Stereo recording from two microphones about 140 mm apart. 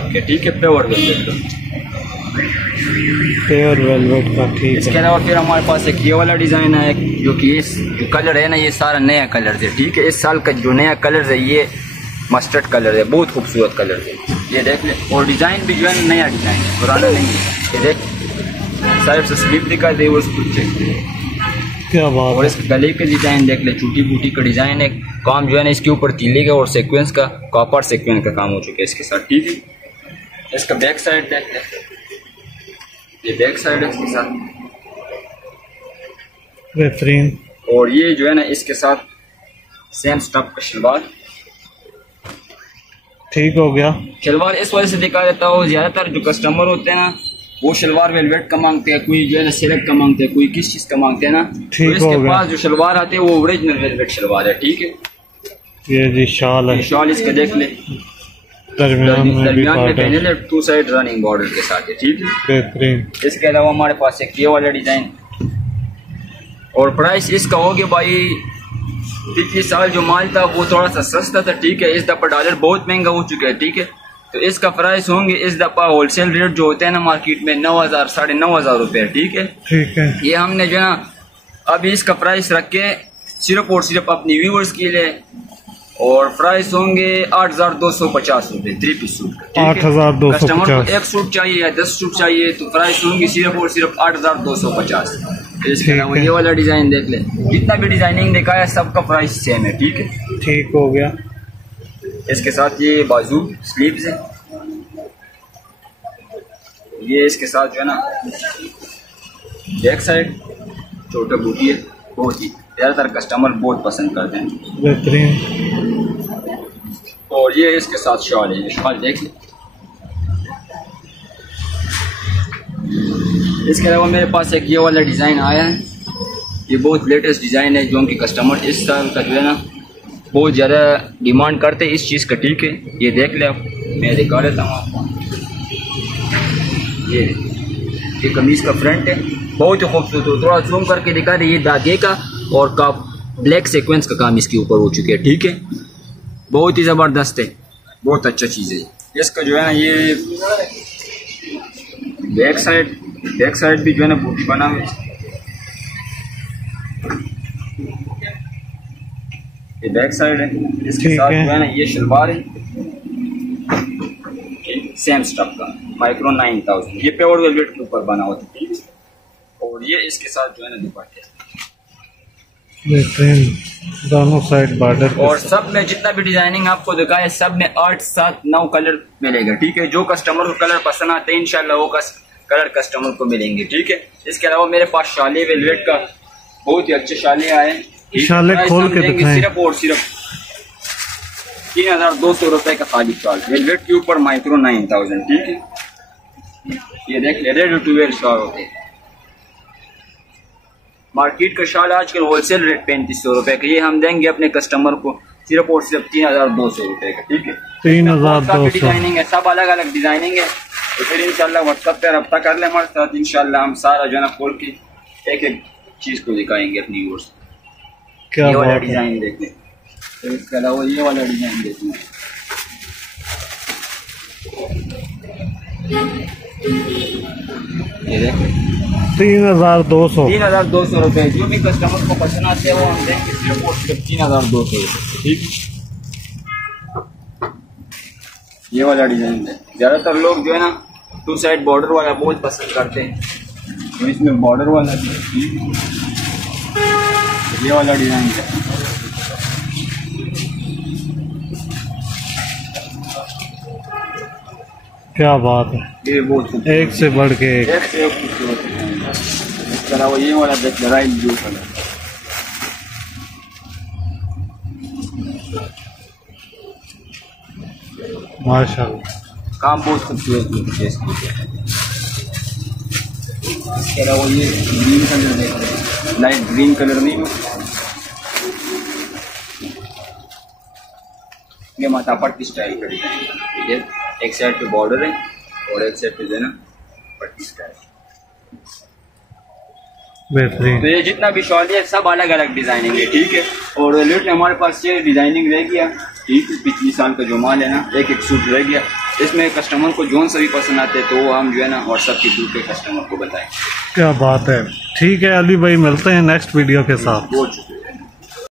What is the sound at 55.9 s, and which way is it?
A man's voice, 10° left (ahead or behind).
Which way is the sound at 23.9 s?
30° left (ahead or behind).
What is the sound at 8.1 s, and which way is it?
A man's voice, 20° left (ahead or behind).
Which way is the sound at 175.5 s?
30° left (ahead or behind).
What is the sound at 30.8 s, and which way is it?
Speech, 25° left (ahead or behind).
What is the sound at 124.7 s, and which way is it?
Speech, 35° left (ahead or behind).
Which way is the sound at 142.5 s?
5° left (ahead or behind).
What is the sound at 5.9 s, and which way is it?
Speech, 50° left (ahead or behind).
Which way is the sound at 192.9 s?
5° right (ahead or behind).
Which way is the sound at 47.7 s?
90° left.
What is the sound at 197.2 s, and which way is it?
Speech, centre (ahead or behind).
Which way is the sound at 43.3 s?
10° left (ahead or behind).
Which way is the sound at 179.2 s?
25° left (ahead or behind).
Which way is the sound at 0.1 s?
55° left (ahead or behind).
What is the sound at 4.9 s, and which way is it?
Speech, 30° left (ahead or behind).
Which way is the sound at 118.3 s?
20° left (ahead or behind).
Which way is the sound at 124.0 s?
50° left (ahead or behind).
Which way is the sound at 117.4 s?
35° left (ahead or behind).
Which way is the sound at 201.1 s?
10° left (ahead or behind).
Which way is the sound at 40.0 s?
30° left (ahead or behind).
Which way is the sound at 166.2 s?
45° left (ahead or behind).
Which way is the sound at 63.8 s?
35° left (ahead or behind).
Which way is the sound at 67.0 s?
25° left (ahead or behind).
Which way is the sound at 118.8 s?
35° left (ahead or behind).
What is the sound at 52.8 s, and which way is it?
Speech, 50° left (ahead or behind).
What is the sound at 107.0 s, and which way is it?
A man's voice, 20° left (ahead or behind).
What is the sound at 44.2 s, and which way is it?
A man's voice, 50° left (ahead or behind).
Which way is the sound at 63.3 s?
60° left (ahead or behind).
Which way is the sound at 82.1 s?
5° left (ahead or behind).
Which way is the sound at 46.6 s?
80° left.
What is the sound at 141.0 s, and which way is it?
Speech, 20° left (ahead or behind).